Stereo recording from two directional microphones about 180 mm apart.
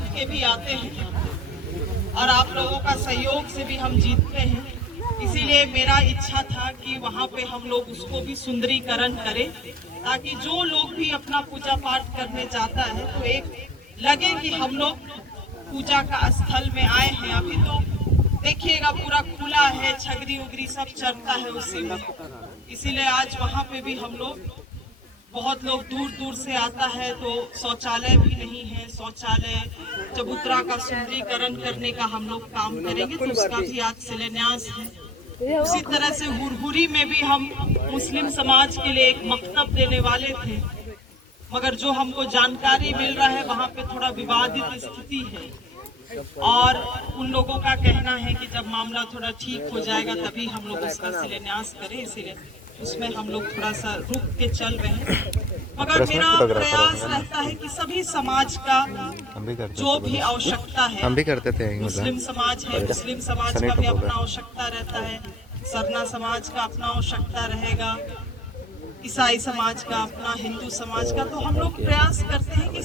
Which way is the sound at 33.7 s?
Centre (ahead or behind).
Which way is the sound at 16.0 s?
Centre (ahead or behind).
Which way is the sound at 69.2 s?
Centre (ahead or behind).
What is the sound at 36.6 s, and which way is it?
Speech, 5° right (ahead or behind).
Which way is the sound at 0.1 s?
Centre (ahead or behind).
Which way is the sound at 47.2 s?
5° right (ahead or behind).